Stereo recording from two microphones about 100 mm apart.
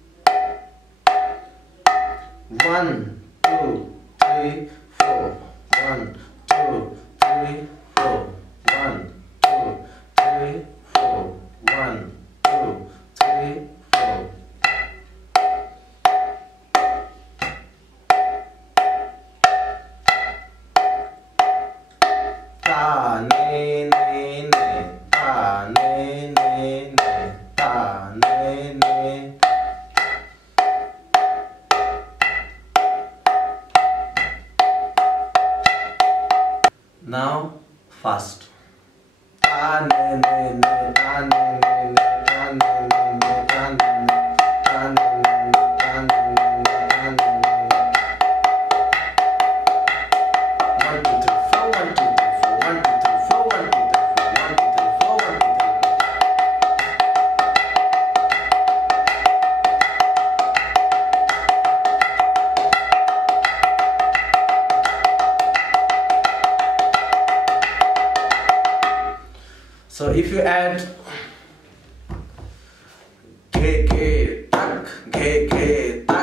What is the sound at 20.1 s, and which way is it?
Music, 5° left (ahead or behind).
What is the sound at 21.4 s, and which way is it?
Wood block, 10° left (ahead or behind).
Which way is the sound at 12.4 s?
5° left (ahead or behind).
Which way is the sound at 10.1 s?
5° left (ahead or behind).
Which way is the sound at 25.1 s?
5° left (ahead or behind).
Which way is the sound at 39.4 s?
5° left (ahead or behind).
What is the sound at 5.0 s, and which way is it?
Wood block, 5° left (ahead or behind).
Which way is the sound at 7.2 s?
5° left (ahead or behind).